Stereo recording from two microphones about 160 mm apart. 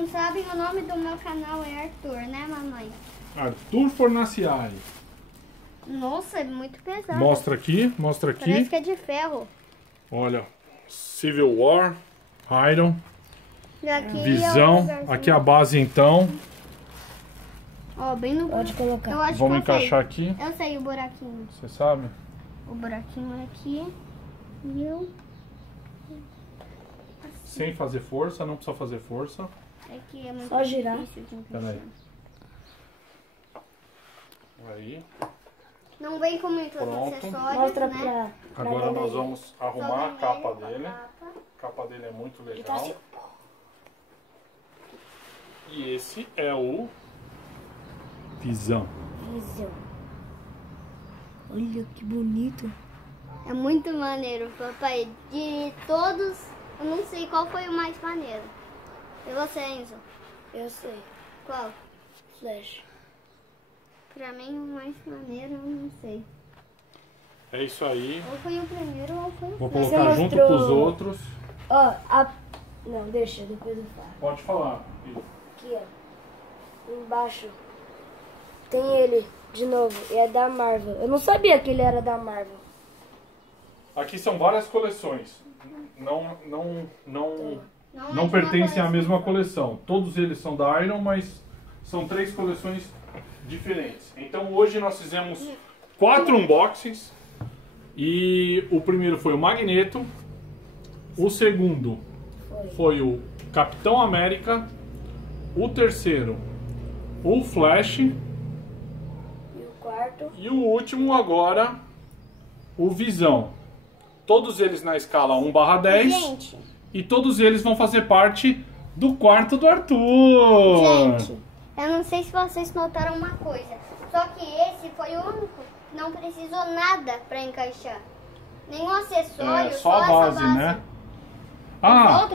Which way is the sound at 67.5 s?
45° left (ahead or behind).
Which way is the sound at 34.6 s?
40° left (ahead or behind).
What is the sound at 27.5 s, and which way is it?
Speech, 35° left (ahead or behind).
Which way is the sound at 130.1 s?
40° left (ahead or behind).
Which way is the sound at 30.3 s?
45° right (ahead or behind).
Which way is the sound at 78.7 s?
20° right (ahead or behind).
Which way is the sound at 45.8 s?
40° left (ahead or behind).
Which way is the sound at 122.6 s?
20° left (ahead or behind).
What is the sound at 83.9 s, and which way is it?
Speech, 45° left (ahead or behind).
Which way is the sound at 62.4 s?
40° right (ahead or behind).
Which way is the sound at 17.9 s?
10° right (ahead or behind).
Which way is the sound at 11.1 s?
55° left (ahead or behind).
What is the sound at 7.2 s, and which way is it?
Speech, 60° left (ahead or behind).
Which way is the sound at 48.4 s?
50° left (ahead or behind).